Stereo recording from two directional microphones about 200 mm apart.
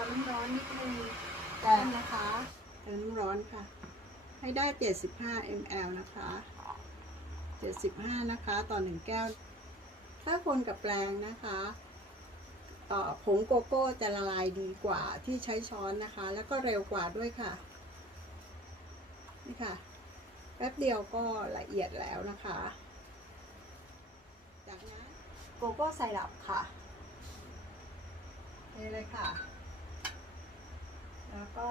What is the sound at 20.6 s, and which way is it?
Speech, 25° right (ahead or behind).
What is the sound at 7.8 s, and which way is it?
A woman's voice, 30° right (ahead or behind).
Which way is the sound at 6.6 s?
10° right (ahead or behind).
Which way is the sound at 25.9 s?
15° right (ahead or behind).